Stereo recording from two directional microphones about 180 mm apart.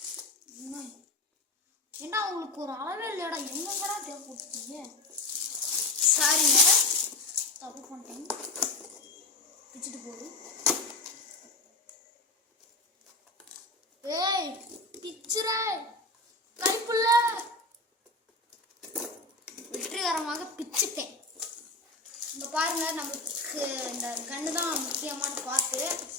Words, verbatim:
என்ன உங்களுக்கு ஒரு அளவே இல்லையாடா, எங்கடா தேவை போட்டுட்டீங்க? சாரிங்க, தப்பு பண்ணிட்டேன். பிச்சுட்டு போகுது. ஏய் பிச்சுரே கைப்புள்ள. வெற்றிகரமாக பிச்சுட்டேன். இந்த பாருங்க, நம்மளுக்கு இந்த கண்ணு தான் முக்கியமான பார்த்து.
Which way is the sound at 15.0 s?
25° right (ahead or behind).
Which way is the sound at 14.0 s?
20° right (ahead or behind).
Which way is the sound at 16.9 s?
20° right (ahead or behind).